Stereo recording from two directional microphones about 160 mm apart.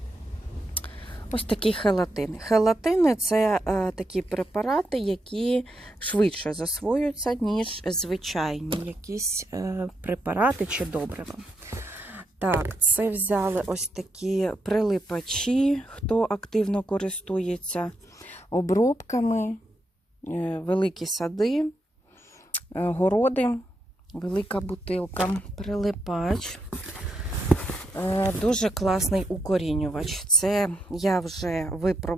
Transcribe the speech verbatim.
Ось такі хелатини. Хелатини – це е, такі препарати, які швидше засвоюються, ніж звичайні якісь е, препарати чи добрива. Так, це взяли ось такі прилипачі, хто активно користується обробками, е, великі сади, е, городи, велика бутилка, прилипач. Дуже класний укорінювач. Це я вже випробувала.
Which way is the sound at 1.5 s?
35° left (ahead or behind).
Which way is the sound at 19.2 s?
35° left (ahead or behind).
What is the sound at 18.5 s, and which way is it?
Speech, 20° left (ahead or behind).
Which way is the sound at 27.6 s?
15° left (ahead or behind).